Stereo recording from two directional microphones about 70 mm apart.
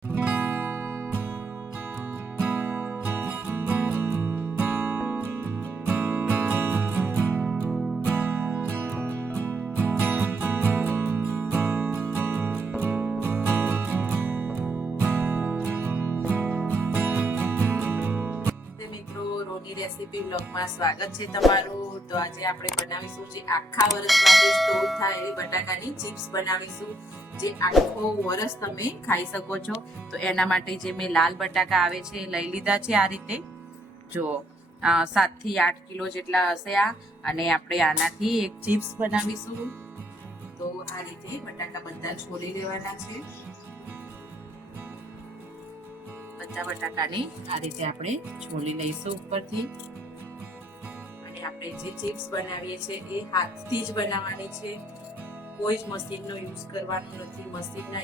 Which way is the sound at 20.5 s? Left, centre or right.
Left.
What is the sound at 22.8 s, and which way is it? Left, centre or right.
Speech, left.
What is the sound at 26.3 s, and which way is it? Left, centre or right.
Speech, left.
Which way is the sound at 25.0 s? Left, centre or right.
Left.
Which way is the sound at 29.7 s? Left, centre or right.
Centre.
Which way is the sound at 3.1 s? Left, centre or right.
Right.